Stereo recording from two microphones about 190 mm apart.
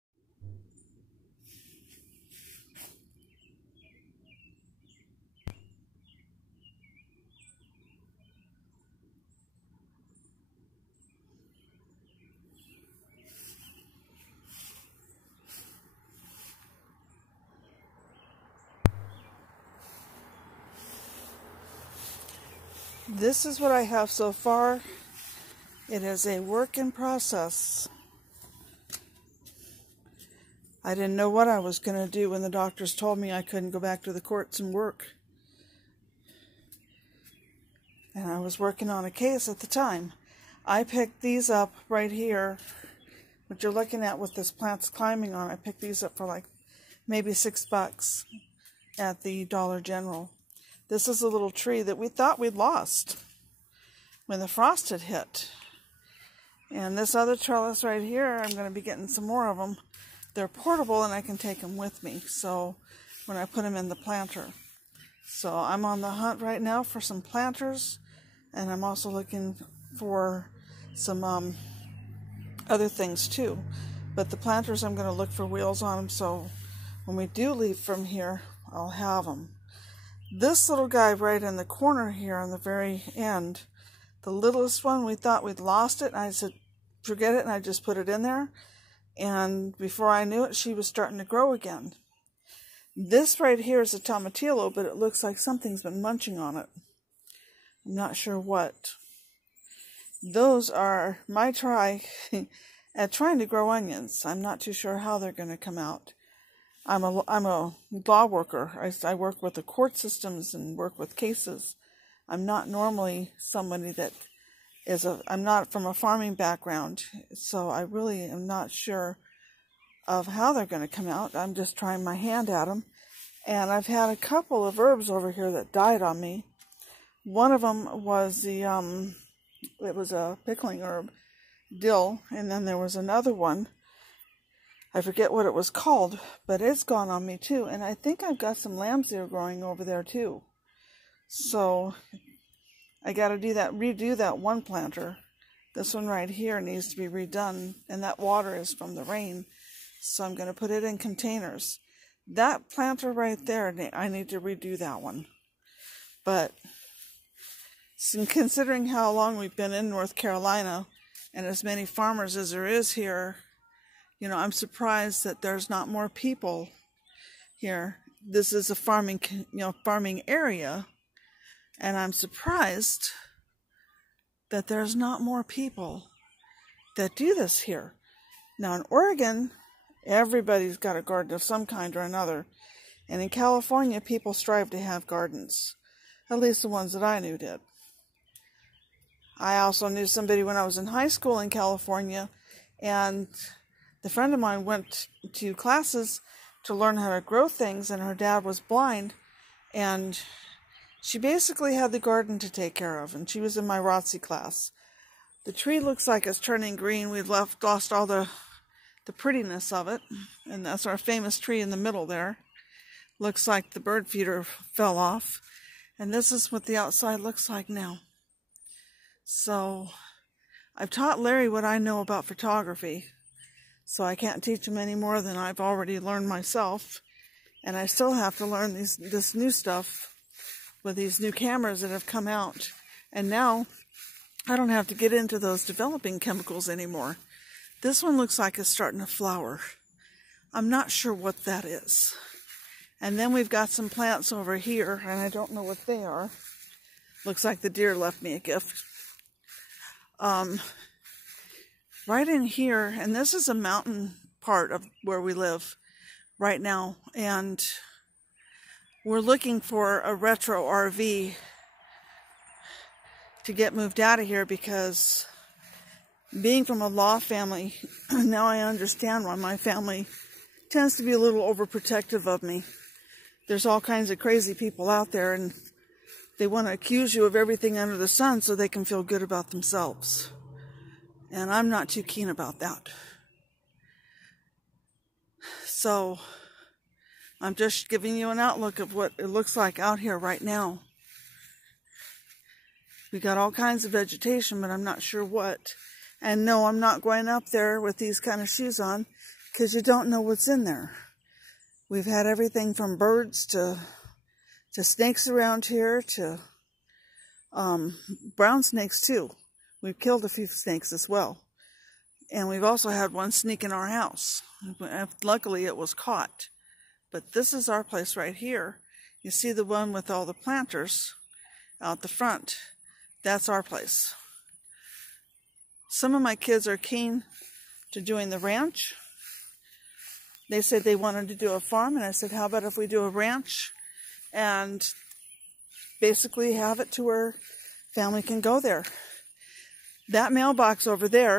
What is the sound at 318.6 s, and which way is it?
A man's voice, centre (ahead or behind).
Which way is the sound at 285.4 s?
Centre (ahead or behind).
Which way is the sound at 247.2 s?
10° left (ahead or behind).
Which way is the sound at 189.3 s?
5° left (ahead or behind).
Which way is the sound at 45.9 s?
5° left (ahead or behind).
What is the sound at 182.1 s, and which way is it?
Speech, 5° left (ahead or behind).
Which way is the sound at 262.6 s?
Centre (ahead or behind).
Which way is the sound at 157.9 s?
Centre (ahead or behind).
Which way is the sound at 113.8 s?
10° left (ahead or behind).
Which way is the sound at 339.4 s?
Centre (ahead or behind).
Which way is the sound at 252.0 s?
Centre (ahead or behind).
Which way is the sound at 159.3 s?
Centre (ahead or behind).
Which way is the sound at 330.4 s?
5° left (ahead or behind).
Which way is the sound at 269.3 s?
5° left (ahead or behind).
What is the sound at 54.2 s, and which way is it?
Speech, centre (ahead or behind).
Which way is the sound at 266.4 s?
10° left (ahead or behind).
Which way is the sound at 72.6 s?
Centre (ahead or behind).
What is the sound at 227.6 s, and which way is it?
Speech, 10° left (ahead or behind).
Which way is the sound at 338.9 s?
15° left (ahead or behind).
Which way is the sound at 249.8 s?
10° left (ahead or behind).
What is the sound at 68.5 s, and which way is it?
Speech, 5° left (ahead or behind).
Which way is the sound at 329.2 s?
55° right (ahead or behind).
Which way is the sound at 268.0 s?
15° left (ahead or behind).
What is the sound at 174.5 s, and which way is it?
A woman's voice, 5° right (ahead or behind).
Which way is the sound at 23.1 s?
Centre (ahead or behind).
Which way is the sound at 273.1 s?
5° left (ahead or behind).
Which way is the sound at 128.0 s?
5° left (ahead or behind).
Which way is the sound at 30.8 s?
Centre (ahead or behind).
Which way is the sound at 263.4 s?
5° left (ahead or behind).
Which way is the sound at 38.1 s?
5° left (ahead or behind).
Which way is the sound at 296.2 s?
10° left (ahead or behind).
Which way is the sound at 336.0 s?
10° left (ahead or behind).